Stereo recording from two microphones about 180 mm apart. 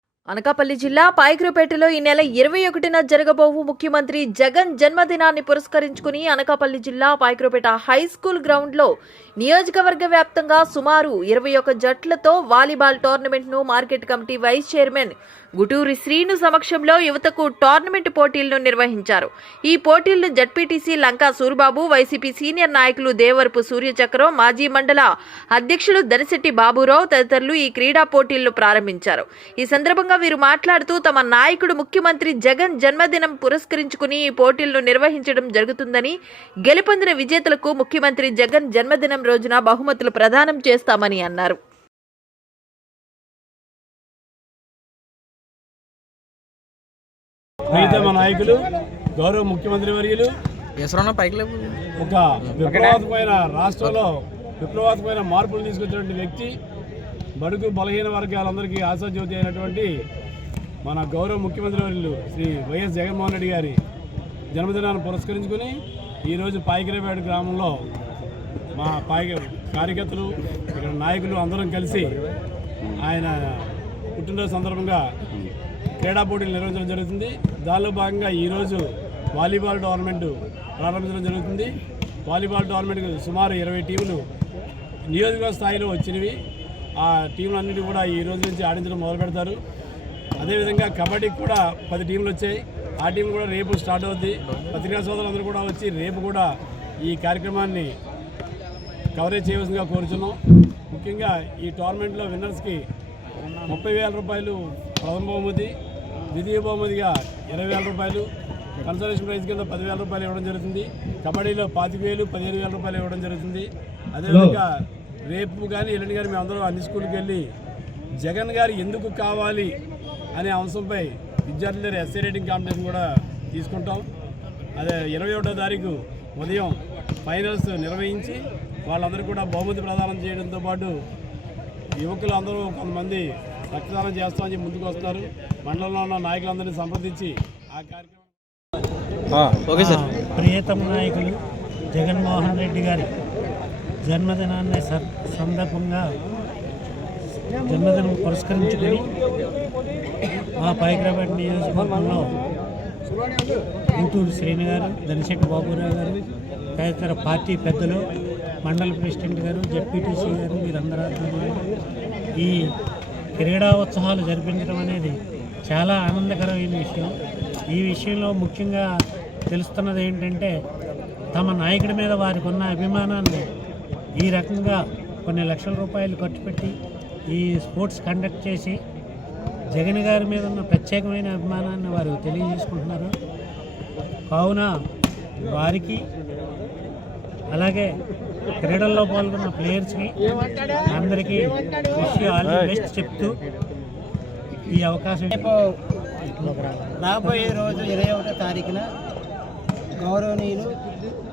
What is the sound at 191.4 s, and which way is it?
Speech, 35° left (ahead or behind).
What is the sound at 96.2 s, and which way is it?
Speech, 25° right (ahead or behind).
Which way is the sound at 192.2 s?
10° right (ahead or behind).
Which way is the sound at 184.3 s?
10° right (ahead or behind).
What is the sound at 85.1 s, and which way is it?
Speech, 20° right (ahead or behind).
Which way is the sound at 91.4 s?
20° right (ahead or behind).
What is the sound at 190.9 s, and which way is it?
Speech, 10° right (ahead or behind).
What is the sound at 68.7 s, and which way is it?
Speech, 35° right (ahead or behind).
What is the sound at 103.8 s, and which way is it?
Speech, 25° right (ahead or behind).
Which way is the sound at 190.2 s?
30° left (ahead or behind).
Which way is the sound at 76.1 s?
25° right (ahead or behind).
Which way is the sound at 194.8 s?
15° right (ahead or behind).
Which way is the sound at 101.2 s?
25° right (ahead or behind).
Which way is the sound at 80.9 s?
25° right (ahead or behind).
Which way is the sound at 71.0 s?
25° right (ahead or behind).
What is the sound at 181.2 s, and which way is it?
Speech, 5° right (ahead or behind).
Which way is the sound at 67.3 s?
30° right (ahead or behind).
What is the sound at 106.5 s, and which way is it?
Speech, 30° right (ahead or behind).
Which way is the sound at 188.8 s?
10° right (ahead or behind).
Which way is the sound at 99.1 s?
25° right (ahead or behind).